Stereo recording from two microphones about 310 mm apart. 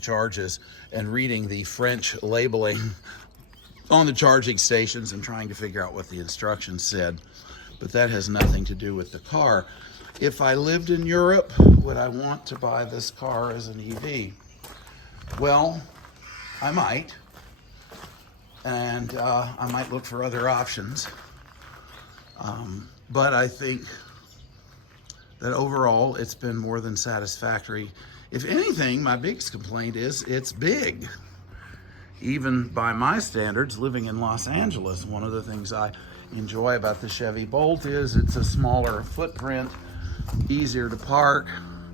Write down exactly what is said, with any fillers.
charges and reading the French labeling on the charging stations and trying to figure out what the instructions said. But that has nothing to do with the car. If I lived in Europe, would I want to buy this car as an E V? Well, I might. And uh, I might look for other options. Um, but I think that overall it's been more than satisfactory. If anything, my biggest complaint is it's big. Even by my standards, living in Los Angeles, one of the things I enjoy about the Chevy Bolt is it's a smaller footprint, easier to park,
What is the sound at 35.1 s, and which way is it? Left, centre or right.
Speech, right.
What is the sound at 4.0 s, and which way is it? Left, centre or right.
Speech, centre.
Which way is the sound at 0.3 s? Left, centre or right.
Centre.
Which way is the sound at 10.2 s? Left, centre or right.
Centre.